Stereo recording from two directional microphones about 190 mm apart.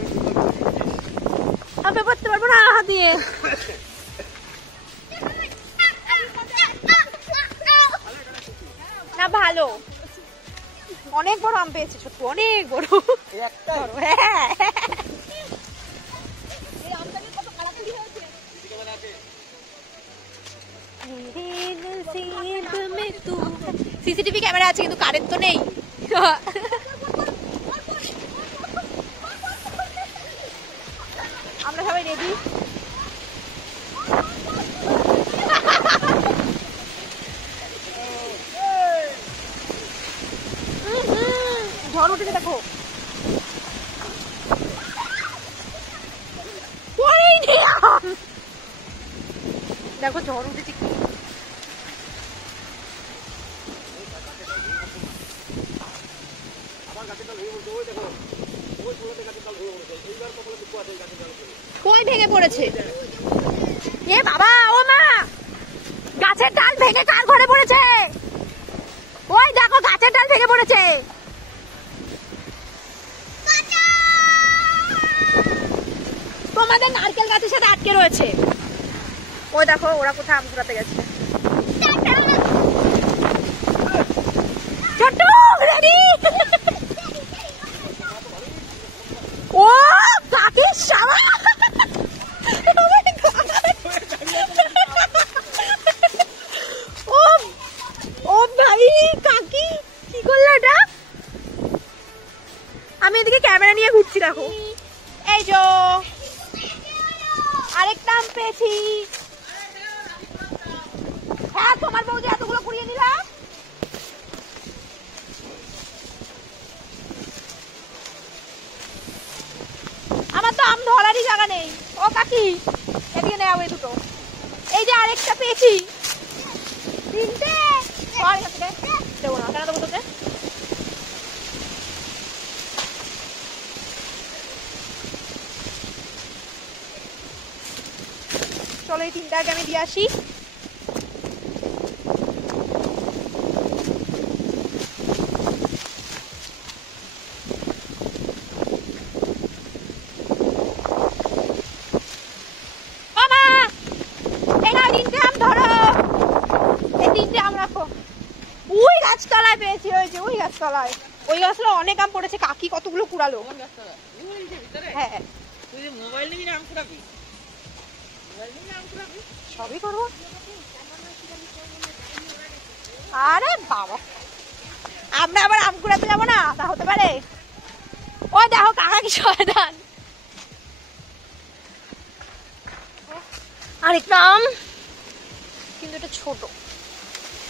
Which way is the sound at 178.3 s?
Centre (ahead or behind).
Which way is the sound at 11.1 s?
10° left (ahead or behind).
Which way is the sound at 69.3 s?
15° left (ahead or behind).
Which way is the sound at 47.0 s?
30° right (ahead or behind).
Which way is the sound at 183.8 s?
5° left (ahead or behind).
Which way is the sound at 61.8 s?
55° right (ahead or behind).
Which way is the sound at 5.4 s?
45° left (ahead or behind).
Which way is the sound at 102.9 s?
20° left (ahead or behind).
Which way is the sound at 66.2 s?
15° left (ahead or behind).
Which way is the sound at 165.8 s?
40° left (ahead or behind).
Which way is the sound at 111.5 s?
15° right (ahead or behind).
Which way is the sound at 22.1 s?
5° left (ahead or behind).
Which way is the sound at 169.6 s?
5° right (ahead or behind).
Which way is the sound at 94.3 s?
30° right (ahead or behind).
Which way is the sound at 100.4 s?
Centre (ahead or behind).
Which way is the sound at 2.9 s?
25° right (ahead or behind).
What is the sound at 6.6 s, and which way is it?
Children playing, 60° left (ahead or behind).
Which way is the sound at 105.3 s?
5° right (ahead or behind).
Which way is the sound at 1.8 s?
10° right (ahead or behind).